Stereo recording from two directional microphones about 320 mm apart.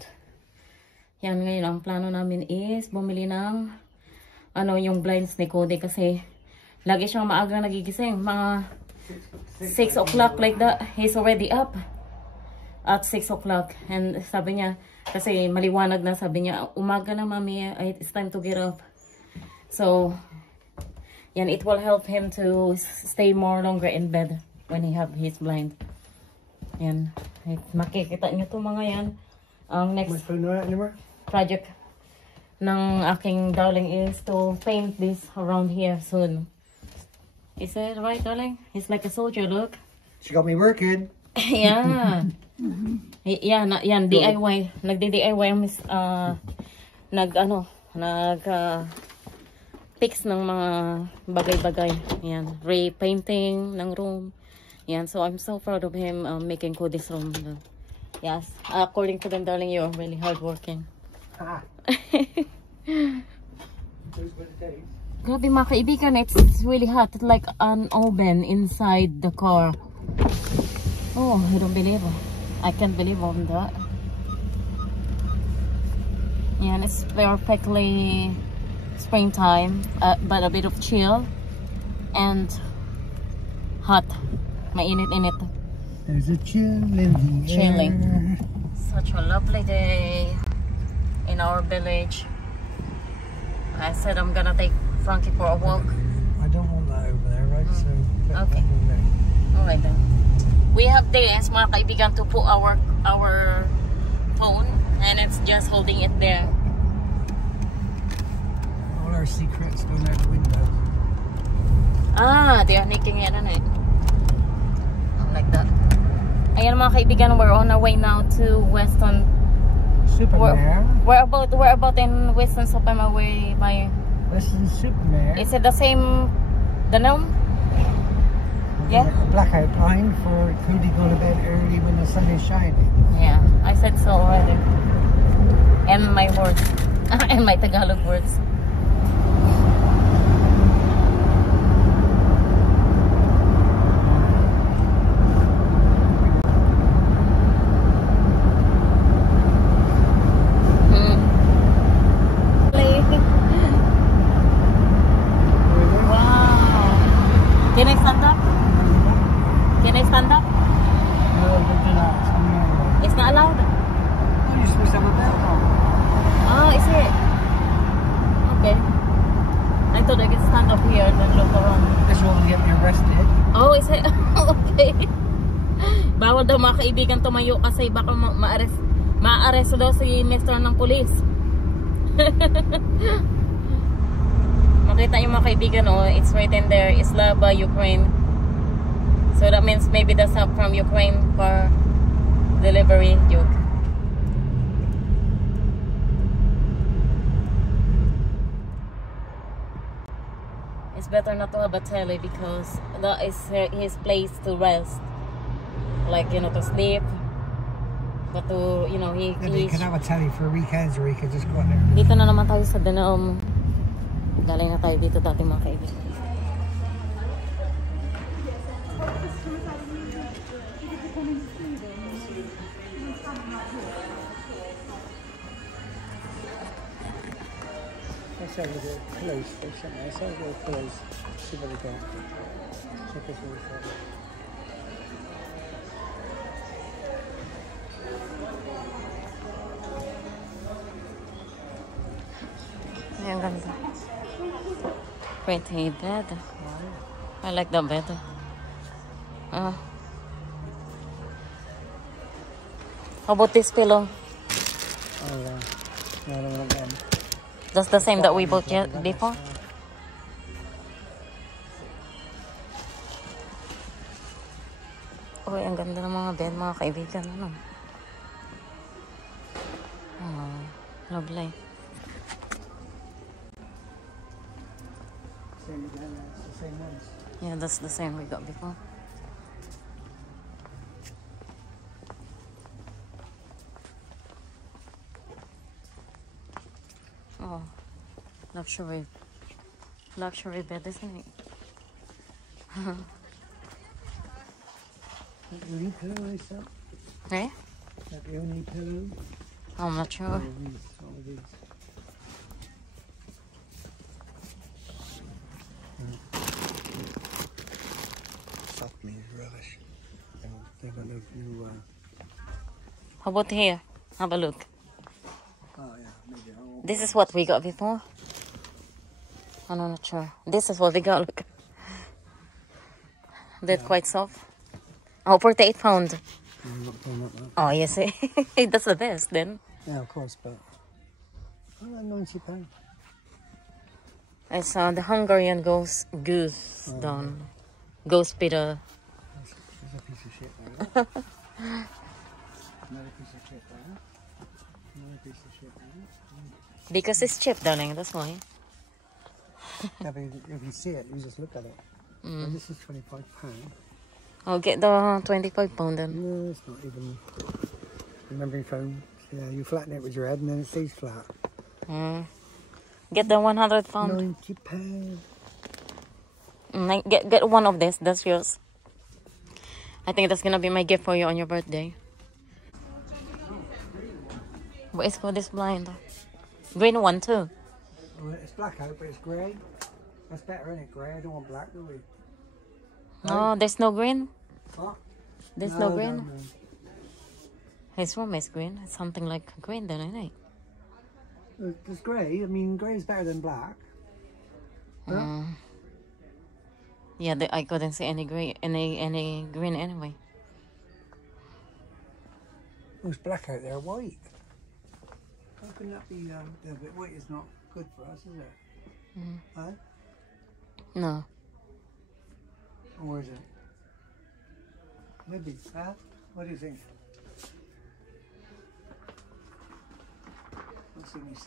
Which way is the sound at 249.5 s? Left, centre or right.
Centre.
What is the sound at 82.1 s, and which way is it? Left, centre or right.
A woman's voice, centre.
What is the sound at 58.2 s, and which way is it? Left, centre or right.
Speech, centre.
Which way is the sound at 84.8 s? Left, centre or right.
Centre.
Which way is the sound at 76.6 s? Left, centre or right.
Centre.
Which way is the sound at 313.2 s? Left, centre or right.
Centre.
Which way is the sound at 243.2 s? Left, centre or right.
Centre.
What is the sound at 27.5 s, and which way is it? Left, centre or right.
Speech, centre.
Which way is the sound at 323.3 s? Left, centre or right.
Centre.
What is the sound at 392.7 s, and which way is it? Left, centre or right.
Speech, left.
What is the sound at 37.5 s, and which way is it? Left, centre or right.
Speech, centre.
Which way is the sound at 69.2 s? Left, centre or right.
Left.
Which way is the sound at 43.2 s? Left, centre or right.
Centre.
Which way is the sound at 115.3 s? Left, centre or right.
Centre.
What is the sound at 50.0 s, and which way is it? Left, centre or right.
Speech, centre.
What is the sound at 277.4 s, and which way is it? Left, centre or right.
A woman's voice, centre.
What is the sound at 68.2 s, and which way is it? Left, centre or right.
Speech, centre.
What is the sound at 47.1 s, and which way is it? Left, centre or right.
Speech, centre.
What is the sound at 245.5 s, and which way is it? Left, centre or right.
A woman's voice, centre.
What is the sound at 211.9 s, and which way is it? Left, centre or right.
A woman's voice, centre.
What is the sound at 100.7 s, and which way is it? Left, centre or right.
Speech, centre.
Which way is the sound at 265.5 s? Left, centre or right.
Centre.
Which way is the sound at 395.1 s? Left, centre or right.
Centre.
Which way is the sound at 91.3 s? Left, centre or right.
Centre.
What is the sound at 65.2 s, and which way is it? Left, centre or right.
Speech, left.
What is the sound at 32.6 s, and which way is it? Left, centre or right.
Speech, centre.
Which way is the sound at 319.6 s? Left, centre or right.
Centre.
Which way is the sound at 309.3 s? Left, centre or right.
Right.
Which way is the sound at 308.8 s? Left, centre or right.
Right.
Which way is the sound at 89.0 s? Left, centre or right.
Centre.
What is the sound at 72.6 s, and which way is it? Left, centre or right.
A woman's voice, centre.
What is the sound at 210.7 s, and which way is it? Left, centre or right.
Speech, centre.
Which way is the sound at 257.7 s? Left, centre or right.
Centre.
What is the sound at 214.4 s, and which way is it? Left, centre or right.
A woman's voice, centre.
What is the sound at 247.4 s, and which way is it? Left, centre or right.
A woman's voice, centre.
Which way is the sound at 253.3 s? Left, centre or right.
Centre.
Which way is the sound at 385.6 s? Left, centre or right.
Centre.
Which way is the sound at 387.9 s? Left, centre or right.
Centre.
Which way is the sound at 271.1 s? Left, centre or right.
Centre.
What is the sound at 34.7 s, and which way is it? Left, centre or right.
Speech, centre.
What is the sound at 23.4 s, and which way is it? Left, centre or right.
Speech, centre.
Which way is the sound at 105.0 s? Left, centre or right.
Centre.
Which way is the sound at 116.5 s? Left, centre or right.
Centre.